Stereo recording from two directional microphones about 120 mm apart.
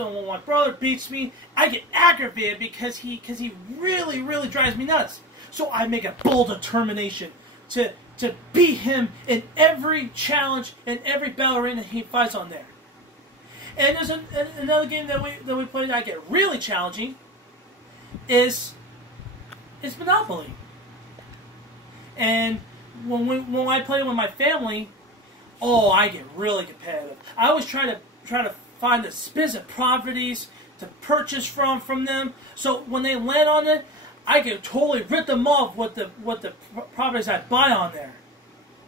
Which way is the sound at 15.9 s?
40° right (ahead or behind).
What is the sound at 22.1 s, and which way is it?
Speech, 35° right (ahead or behind).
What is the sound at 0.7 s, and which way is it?
Speech, 35° right (ahead or behind).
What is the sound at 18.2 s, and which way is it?
Speech, 35° right (ahead or behind).